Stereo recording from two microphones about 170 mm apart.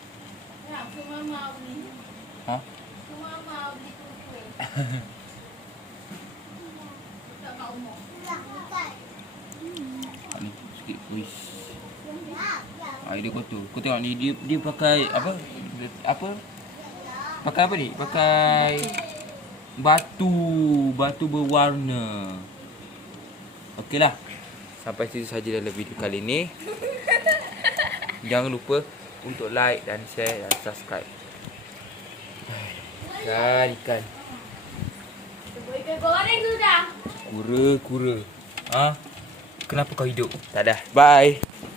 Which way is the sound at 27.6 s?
75° right (ahead or behind).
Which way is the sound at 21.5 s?
40° left (ahead or behind).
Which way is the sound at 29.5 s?
15° left (ahead or behind).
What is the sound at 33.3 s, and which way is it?
Speech, 35° left (ahead or behind).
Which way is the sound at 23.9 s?
30° left (ahead or behind).